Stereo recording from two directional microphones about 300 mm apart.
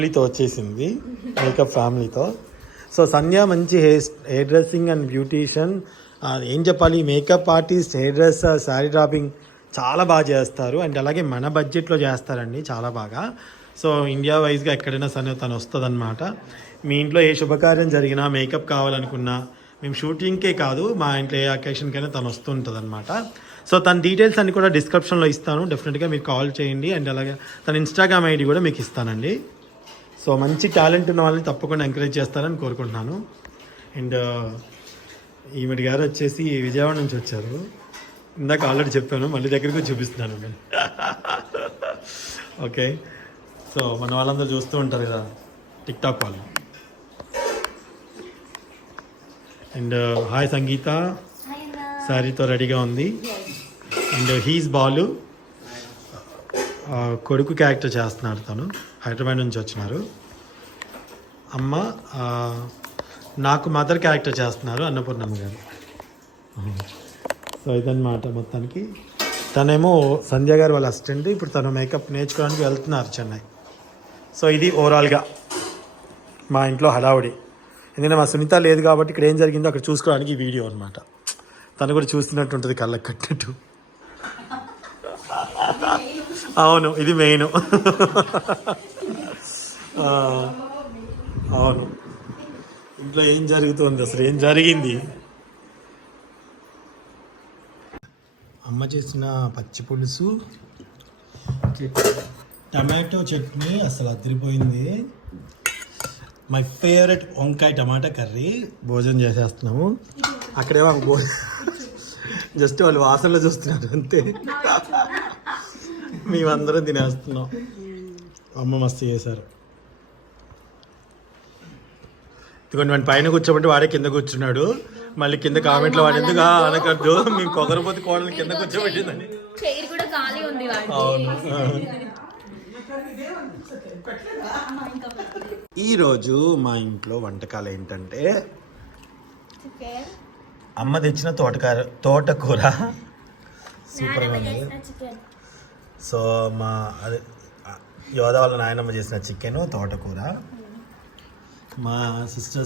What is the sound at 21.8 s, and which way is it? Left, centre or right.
A man's voice, centre.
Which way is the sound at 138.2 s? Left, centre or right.
Centre.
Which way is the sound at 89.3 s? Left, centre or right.
Centre.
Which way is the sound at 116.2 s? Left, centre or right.
Centre.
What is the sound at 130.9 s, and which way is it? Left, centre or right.
Speech, centre.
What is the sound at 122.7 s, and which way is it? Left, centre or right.
A man's voice, centre.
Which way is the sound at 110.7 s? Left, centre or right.
Centre.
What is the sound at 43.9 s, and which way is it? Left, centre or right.
Speech, centre.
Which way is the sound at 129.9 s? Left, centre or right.
Centre.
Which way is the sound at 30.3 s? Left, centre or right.
Centre.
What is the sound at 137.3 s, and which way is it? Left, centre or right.
Speech, centre.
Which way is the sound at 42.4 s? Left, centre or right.
Centre.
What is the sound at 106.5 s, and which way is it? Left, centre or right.
Speech, centre.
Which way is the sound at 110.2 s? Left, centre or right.
Centre.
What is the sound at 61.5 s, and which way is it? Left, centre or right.
Speech, centre.